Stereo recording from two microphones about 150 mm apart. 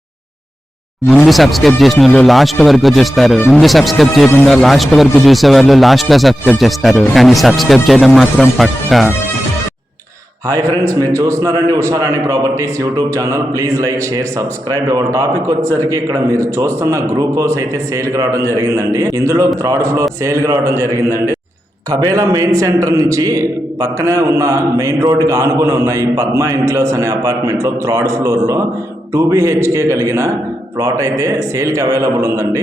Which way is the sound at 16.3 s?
20° right (ahead or behind).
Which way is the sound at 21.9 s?
20° right (ahead or behind).